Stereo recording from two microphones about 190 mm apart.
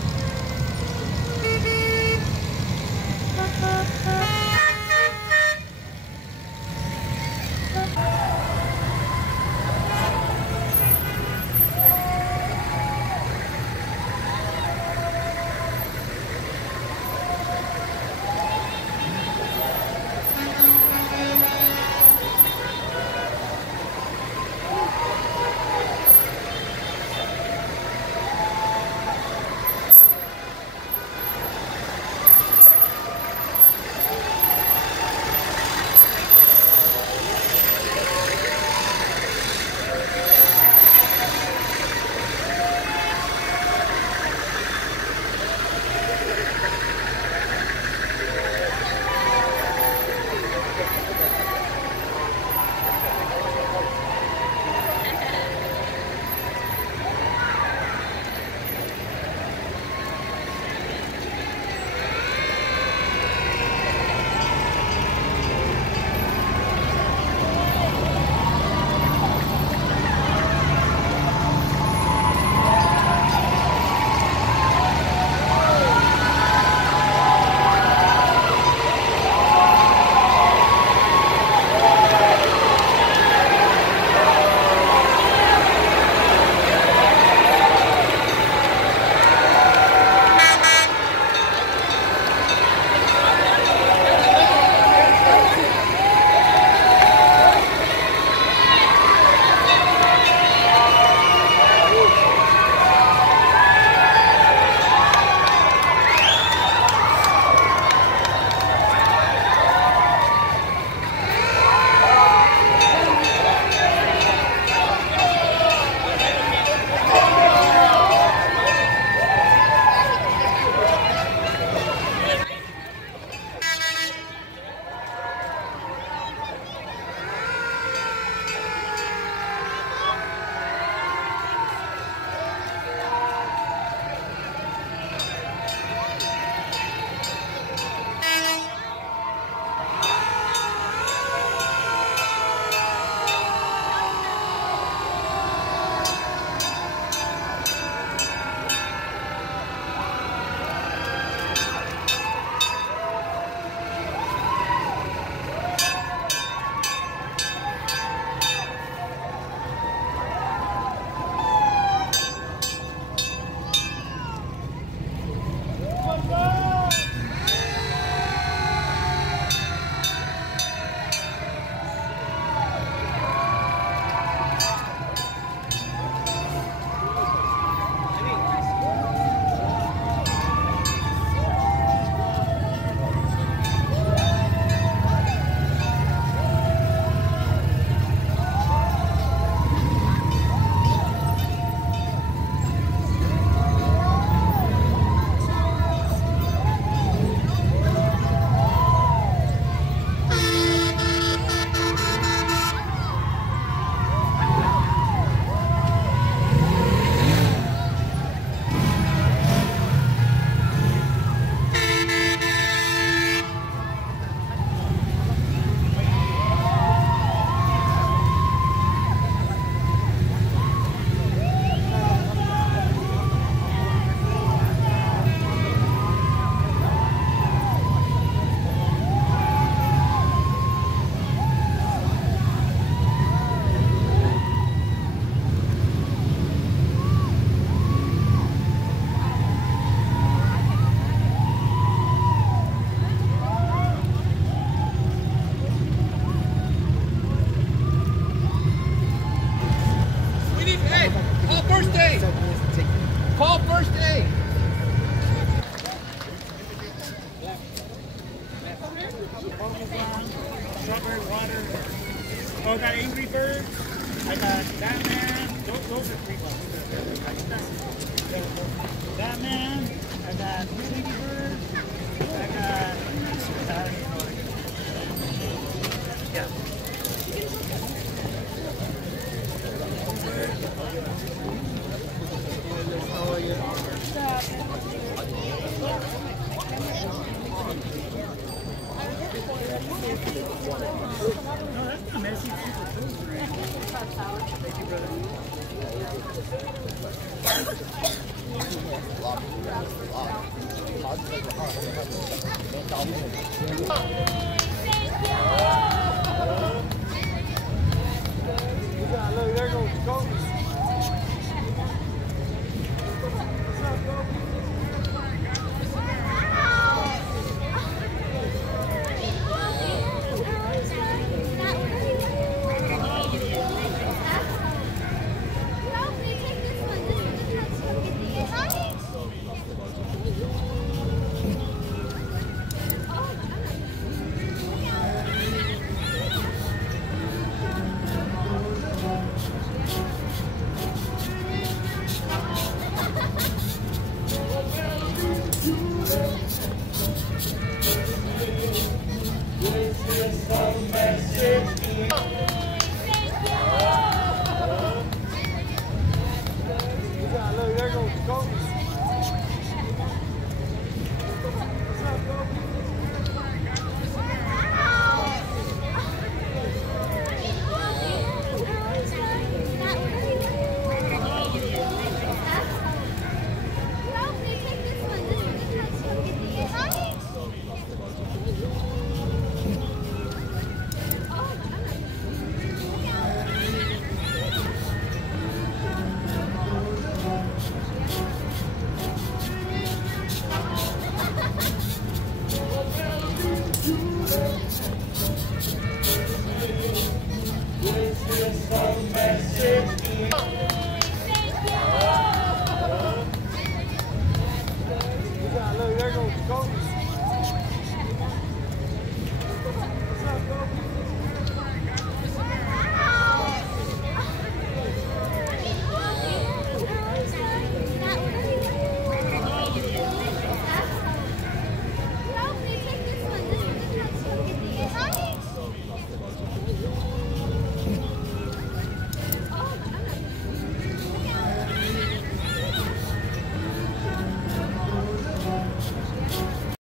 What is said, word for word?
Call first aid. Strawberry water. Oh, got Angry Birds. I got Batman. Those, those are three bucks. Batman. I got Angry Birds. I got. Yeah. How are you? No, that's not messy. Thank you, brother. Look, there goes Kobe.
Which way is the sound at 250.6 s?
60° right (ahead or behind).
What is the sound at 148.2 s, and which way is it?
Train, 10° left (ahead or behind).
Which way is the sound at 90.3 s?
65° left (ahead or behind).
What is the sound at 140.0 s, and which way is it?
Vehicle, 35° left (ahead or behind).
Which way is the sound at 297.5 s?
10° left (ahead or behind).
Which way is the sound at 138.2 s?
50° left (ahead or behind).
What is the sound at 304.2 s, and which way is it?
Run, 30° right (ahead or behind).